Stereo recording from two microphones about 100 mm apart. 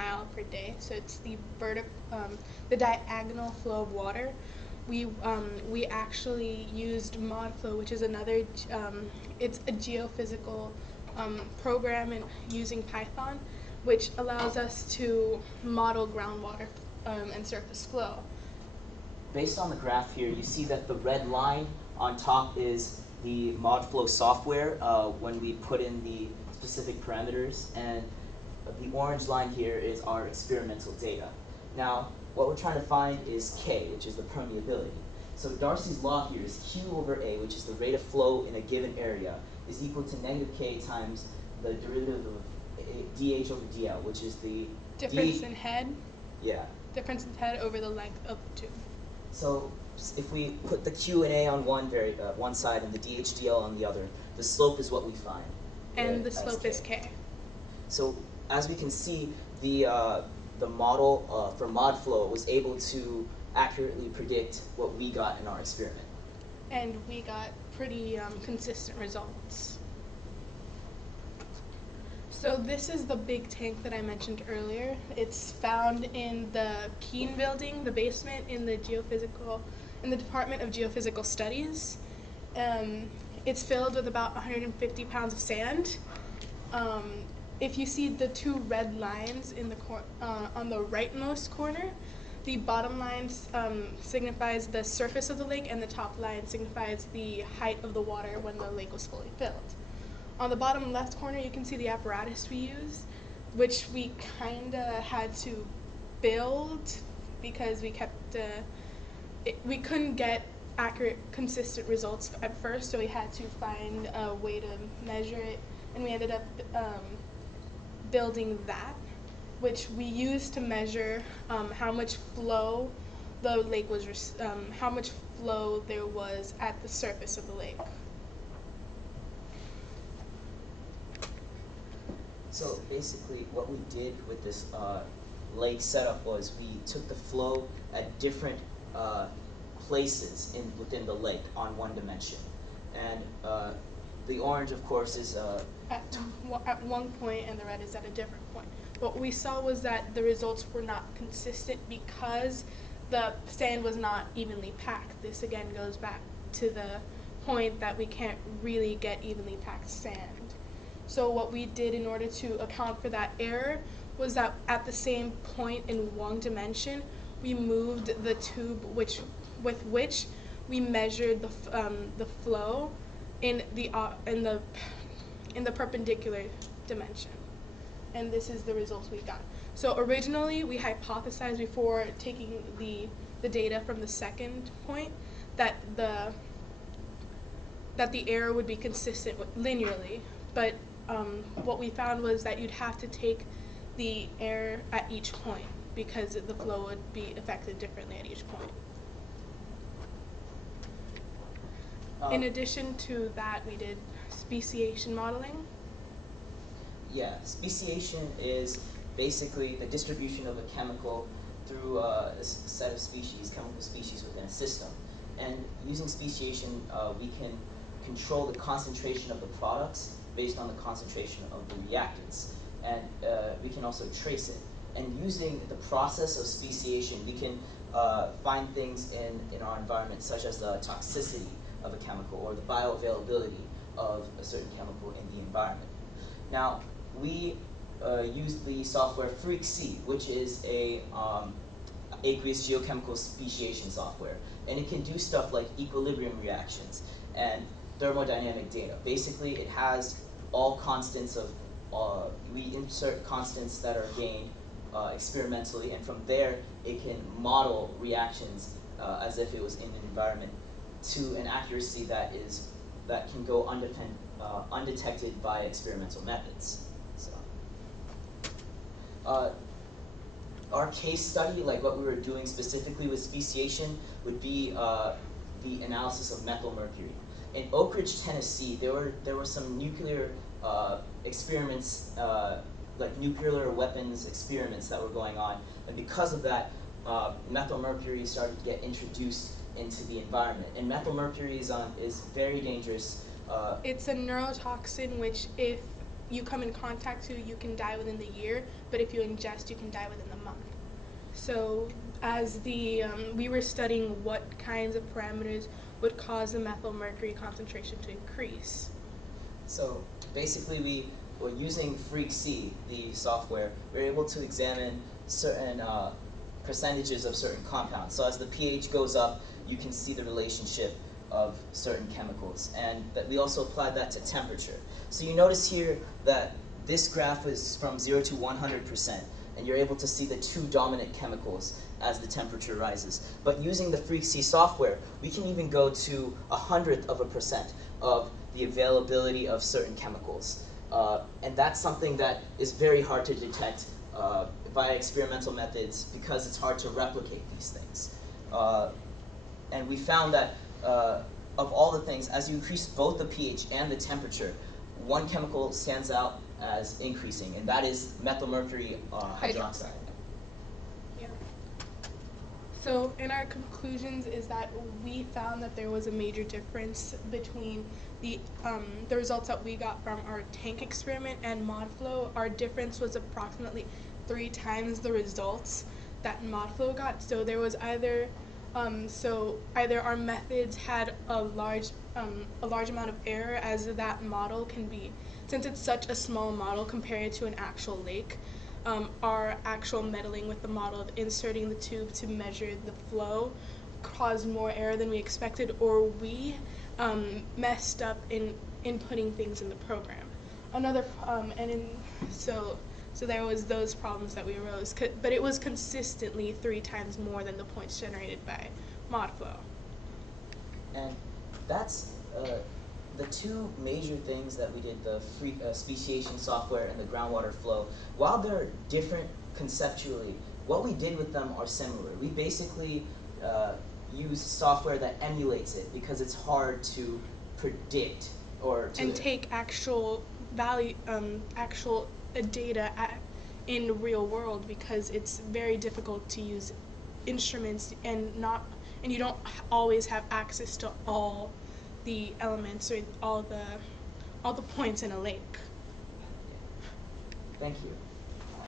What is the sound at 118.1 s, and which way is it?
A woman's voice, centre (ahead or behind).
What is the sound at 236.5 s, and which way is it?
Speech, 40° right (ahead or behind).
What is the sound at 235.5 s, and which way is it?
A woman's voice, 45° right (ahead or behind).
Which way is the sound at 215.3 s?
45° right (ahead or behind).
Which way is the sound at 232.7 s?
40° right (ahead or behind).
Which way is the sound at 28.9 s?
25° right (ahead or behind).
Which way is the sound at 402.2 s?
Centre (ahead or behind).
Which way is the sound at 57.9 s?
35° right (ahead or behind).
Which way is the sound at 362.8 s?
15° left (ahead or behind).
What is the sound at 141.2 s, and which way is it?
Speech, 40° right (ahead or behind).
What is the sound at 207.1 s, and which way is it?
Speech, 40° right (ahead or behind).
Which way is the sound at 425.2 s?
40° right (ahead or behind).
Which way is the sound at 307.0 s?
10° left (ahead or behind).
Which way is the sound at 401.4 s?
5° right (ahead or behind).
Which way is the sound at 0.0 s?
Centre (ahead or behind).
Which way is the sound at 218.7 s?
45° right (ahead or behind).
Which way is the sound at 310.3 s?
40° right (ahead or behind).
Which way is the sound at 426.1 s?
40° right (ahead or behind).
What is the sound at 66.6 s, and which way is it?
A woman's voice, 5° left (ahead or behind).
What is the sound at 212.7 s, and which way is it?
Speech, 45° right (ahead or behind).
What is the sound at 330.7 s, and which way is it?
A woman's voice, 40° right (ahead or behind).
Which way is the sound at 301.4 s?
10° left (ahead or behind).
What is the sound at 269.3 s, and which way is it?
Speech, 40° right (ahead or behind).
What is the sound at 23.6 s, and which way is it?
Speech, 25° right (ahead or behind).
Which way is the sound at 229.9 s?
40° right (ahead or behind).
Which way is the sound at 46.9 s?
5° left (ahead or behind).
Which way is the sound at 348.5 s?
35° right (ahead or behind).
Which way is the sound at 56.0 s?
5° left (ahead or behind).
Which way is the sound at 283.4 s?
40° right (ahead or behind).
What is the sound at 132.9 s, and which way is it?
Speech, 45° right (ahead or behind).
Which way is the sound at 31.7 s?
30° right (ahead or behind).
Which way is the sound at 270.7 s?
40° right (ahead or behind).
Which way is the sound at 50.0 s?
35° right (ahead or behind).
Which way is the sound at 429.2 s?
Centre (ahead or behind).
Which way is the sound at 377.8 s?
Centre (ahead or behind).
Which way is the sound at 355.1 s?
40° right (ahead or behind).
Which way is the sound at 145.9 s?
5° left (ahead or behind).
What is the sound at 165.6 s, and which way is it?
A woman's voice, 5° left (ahead or behind).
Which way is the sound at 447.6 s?
40° right (ahead or behind).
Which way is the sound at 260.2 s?
40° right (ahead or behind).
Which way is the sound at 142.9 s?
40° right (ahead or behind).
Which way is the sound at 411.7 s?
40° right (ahead or behind).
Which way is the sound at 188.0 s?
5° left (ahead or behind).